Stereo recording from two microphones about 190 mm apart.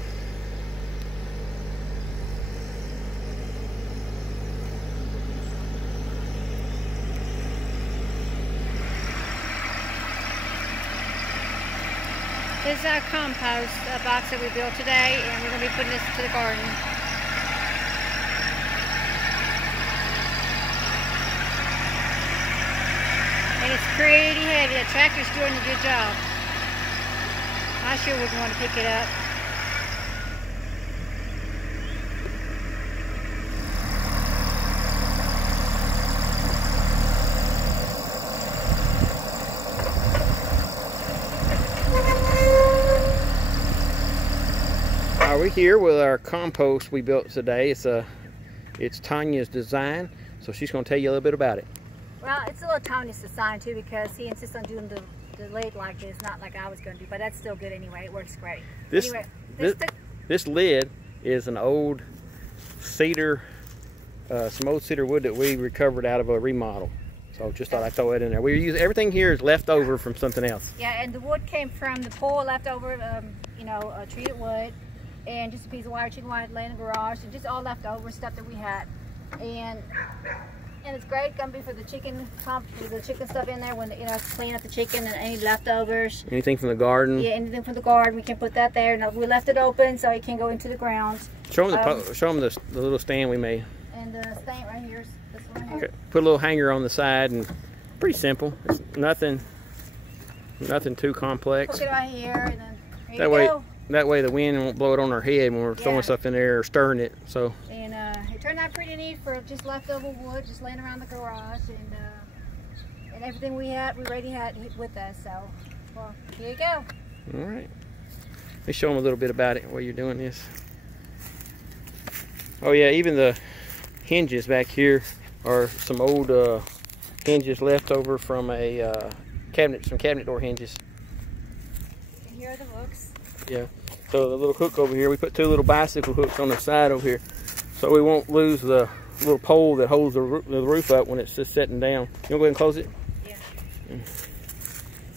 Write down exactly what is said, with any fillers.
This is our compost uh, box that we built today, and we're going to be putting this to the garden. And it's pretty heavy. The tractor's doing a good job. I sure wouldn't want to pick it up. We're here with our compost we built today. It's a, it's Tanya's design, so she's going to tell you a little bit about it. Well, it's a little Tanya's design too, because he insists on doing the, the lid like this, not like I was going to do, but that's still good anyway. It works great. This, anyway, this, this, this lid is an old cedar, uh, some old cedar wood that we recovered out of a remodel. So just thought I'd throw it in there. We use everything here is left over from something else. Yeah, and the wood came from the pool, leftover, um, you know, uh, treated wood. And just a piece of wire, chicken wire laying in the garage, and just all leftover stuff that we had. And and it's great. Gonna be for the chicken, the chicken stuff in there when you know clean up the chicken and any leftovers. Anything from the garden. Yeah, anything from the garden, we can put that there. Now we left it open so it can go into the ground. Show them the um, show them the, the little stand we made. And the stand right here is this one here. Okay. Put a little hanger on the side, and pretty simple. It's nothing, nothing too complex. Put it right here, and then here that you way. Go. That way the wind won't blow it on our head when we're yeah. throwing stuff in there or stirring it. So. And uh, it turned out pretty neat for just leftover wood, just laying around the garage, and uh, and everything we had, we already had with us. So, well, here you go. All right. Let me show them a little bit about it while you're doing this. Oh yeah, even the hinges back here are some old uh, hinges left over from a uh, cabinet, some cabinet door hinges. And here are the hooks. Yeah, so the little hook over here, we put two little bicycle hooks on the side over here, so we won't lose the little pole that holds the, the roof up when it's just setting down. You want to go ahead and close it? Yeah.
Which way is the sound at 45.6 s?
Centre (ahead or behind).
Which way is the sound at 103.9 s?
Centre (ahead or behind).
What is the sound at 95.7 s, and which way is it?
Speech, centre (ahead or behind).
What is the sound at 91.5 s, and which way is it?
Speech, centre (ahead or behind).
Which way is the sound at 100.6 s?
5° right (ahead or behind).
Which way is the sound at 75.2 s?
10° right (ahead or behind).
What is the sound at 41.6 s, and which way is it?
Vehicle, 15° right (ahead or behind).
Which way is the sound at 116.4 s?
20° right (ahead or behind).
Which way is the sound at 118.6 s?
5° left (ahead or behind).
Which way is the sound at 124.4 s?
Centre (ahead or behind).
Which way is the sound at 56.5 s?
5° right (ahead or behind).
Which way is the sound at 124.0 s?
Centre (ahead or behind).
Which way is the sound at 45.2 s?
Centre (ahead or behind).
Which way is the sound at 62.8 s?
5° right (ahead or behind).